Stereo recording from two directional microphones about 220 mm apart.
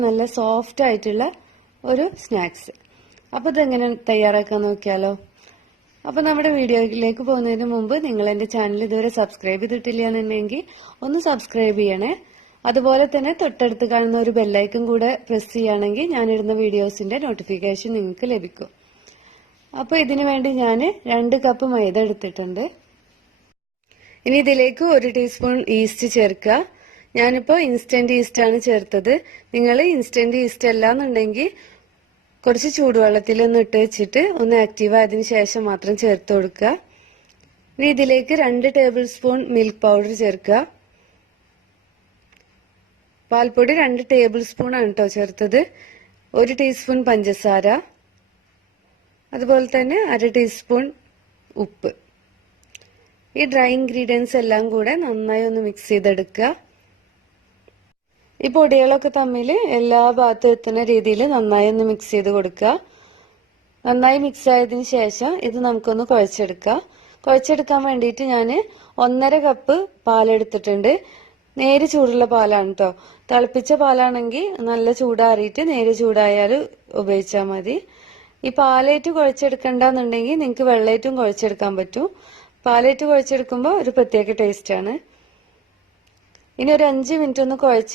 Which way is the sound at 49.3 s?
40° right (ahead or behind).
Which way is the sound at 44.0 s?
40° right (ahead or behind).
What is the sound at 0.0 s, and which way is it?
A woman's voice, 30° right (ahead or behind).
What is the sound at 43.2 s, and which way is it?
Speech, 40° right (ahead or behind).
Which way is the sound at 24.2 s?
40° right (ahead or behind).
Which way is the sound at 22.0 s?
30° right (ahead or behind).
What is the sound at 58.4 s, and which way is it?
A woman's voice, 35° right (ahead or behind).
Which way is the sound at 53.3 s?
35° right (ahead or behind).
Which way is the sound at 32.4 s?
35° right (ahead or behind).